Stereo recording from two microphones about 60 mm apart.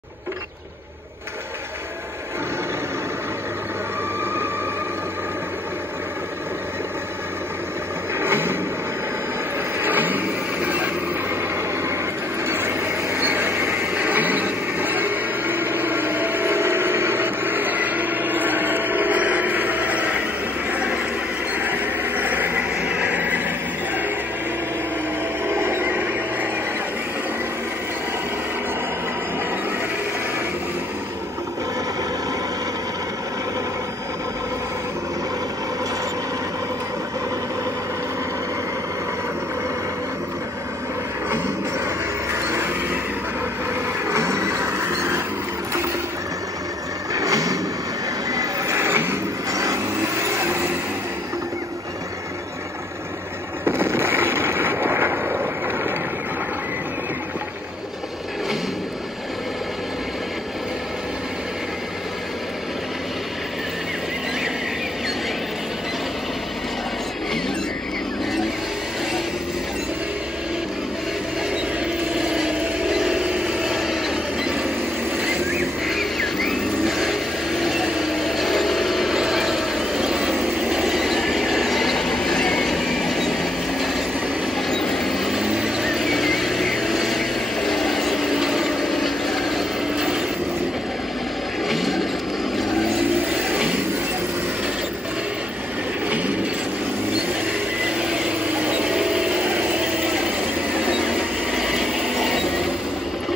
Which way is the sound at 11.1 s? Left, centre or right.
Right.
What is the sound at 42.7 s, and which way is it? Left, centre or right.
Vehicle, right.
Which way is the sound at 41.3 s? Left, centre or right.
Right.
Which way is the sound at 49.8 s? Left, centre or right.
Right.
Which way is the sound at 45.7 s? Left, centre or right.
Right.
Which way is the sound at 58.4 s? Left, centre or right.
Centre.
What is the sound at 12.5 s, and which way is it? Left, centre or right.
Vehicle, right.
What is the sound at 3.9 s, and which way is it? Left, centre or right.
Train, right.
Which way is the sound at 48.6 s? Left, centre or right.
Right.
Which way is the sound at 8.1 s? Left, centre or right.
Right.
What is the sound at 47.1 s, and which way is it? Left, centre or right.
Vehicle, right.